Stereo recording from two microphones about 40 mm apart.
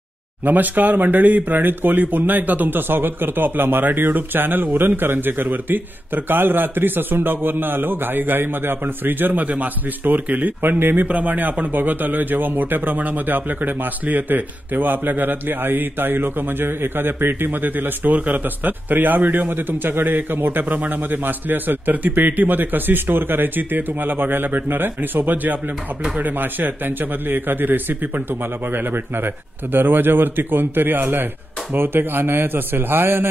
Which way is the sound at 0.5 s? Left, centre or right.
Right.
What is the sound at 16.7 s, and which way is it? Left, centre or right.
A man's voice, right.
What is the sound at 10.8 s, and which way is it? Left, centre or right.
A man's voice, right.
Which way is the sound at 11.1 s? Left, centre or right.
Right.